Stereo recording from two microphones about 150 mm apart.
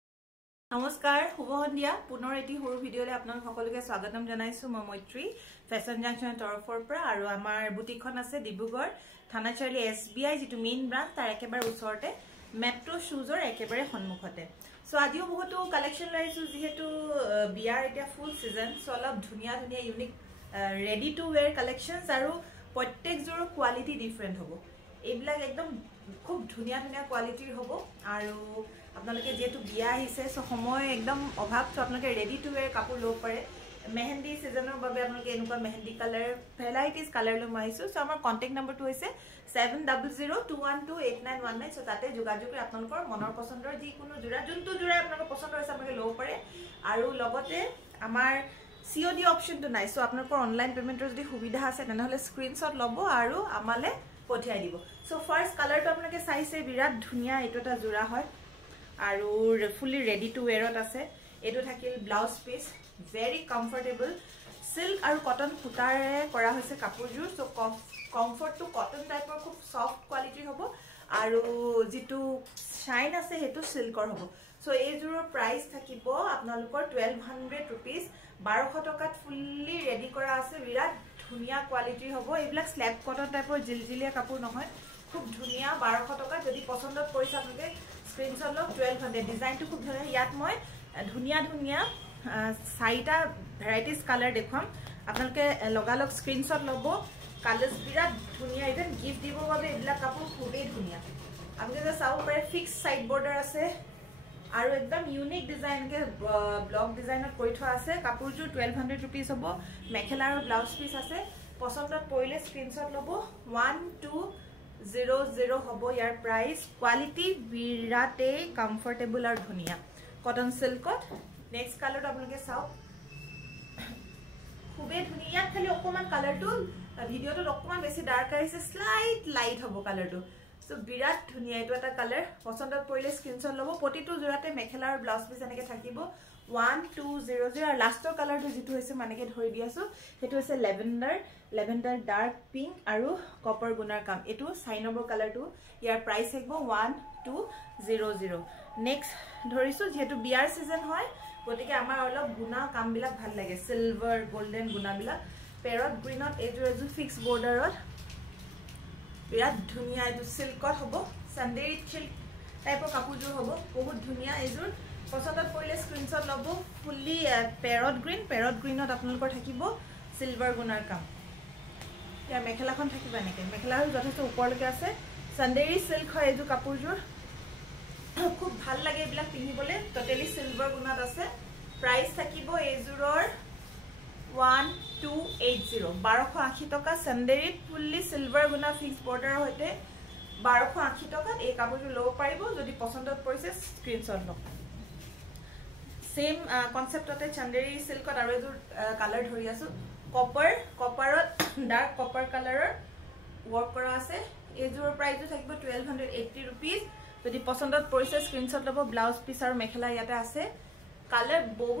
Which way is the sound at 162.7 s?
10° right (ahead or behind).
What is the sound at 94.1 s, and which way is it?
A woman's voice, 10° right (ahead or behind).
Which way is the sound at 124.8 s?
15° right (ahead or behind).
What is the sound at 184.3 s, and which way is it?
A woman's voice, 15° right (ahead or behind).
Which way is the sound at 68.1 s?
15° right (ahead or behind).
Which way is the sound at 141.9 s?
5° right (ahead or behind).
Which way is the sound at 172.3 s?
15° right (ahead or behind).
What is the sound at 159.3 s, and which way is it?
A woman's voice, 15° right (ahead or behind).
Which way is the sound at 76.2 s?
15° right (ahead or behind).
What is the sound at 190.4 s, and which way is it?
A woman's voice, 15° right (ahead or behind).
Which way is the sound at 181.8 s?
15° right (ahead or behind).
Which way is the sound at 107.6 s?
10° right (ahead or behind).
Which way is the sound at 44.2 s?
10° right (ahead or behind).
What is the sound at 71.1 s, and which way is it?
A woman's voice, 15° right (ahead or behind).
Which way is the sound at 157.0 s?
15° right (ahead or behind).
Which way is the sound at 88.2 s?
15° right (ahead or behind).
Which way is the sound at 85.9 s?
15° right (ahead or behind).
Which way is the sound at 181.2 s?
15° right (ahead or behind).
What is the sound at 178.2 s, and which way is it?
A woman's voice, 15° right (ahead or behind).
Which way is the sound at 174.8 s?
10° right (ahead or behind).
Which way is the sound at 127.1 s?
15° right (ahead or behind).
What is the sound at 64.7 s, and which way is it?
A woman's voice, 10° right (ahead or behind).